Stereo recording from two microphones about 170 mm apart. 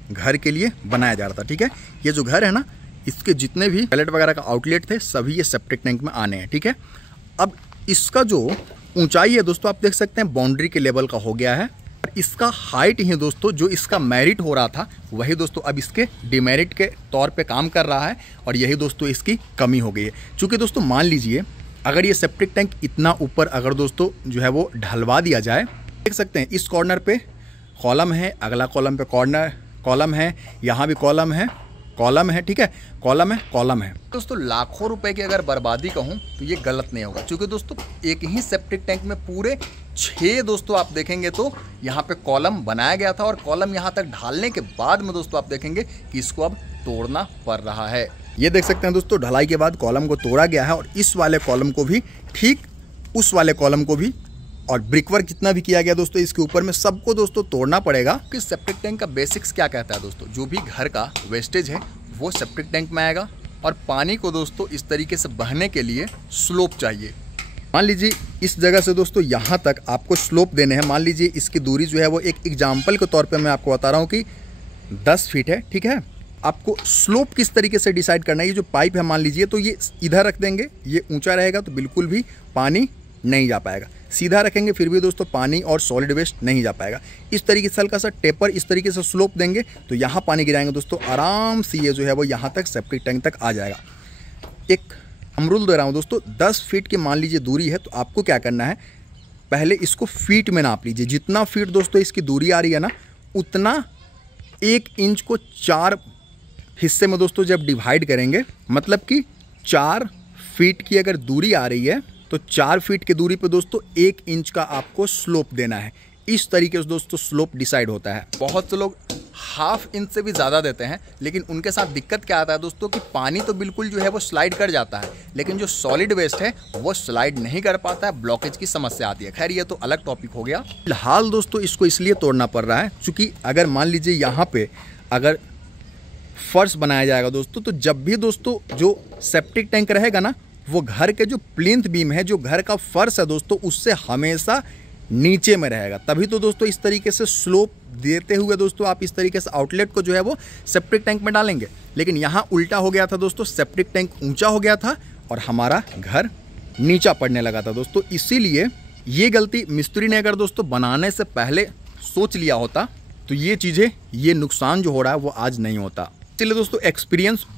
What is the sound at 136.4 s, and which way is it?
Speech, 10° left (ahead or behind).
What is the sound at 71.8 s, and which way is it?
Speech, 5° left (ahead or behind).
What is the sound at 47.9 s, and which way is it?
Speech, centre (ahead or behind).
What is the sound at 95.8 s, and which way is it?
Speech, 5° left (ahead or behind).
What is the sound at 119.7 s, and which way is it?
Speech, centre (ahead or behind).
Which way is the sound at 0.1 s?
10° left (ahead or behind).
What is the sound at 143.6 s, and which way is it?
Speech, 10° left (ahead or behind).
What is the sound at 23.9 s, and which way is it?
Speech, 5° left (ahead or behind).